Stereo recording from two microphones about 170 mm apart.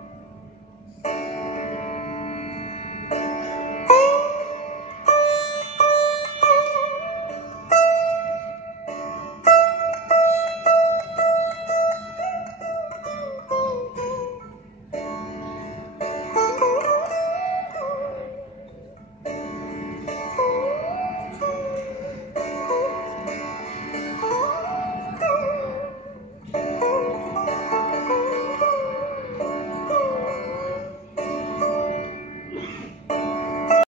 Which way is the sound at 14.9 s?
40° left (ahead or behind).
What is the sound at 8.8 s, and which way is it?
Music, 40° left (ahead or behind).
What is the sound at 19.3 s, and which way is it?
Music, 40° left (ahead or behind).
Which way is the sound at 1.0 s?
40° left (ahead or behind).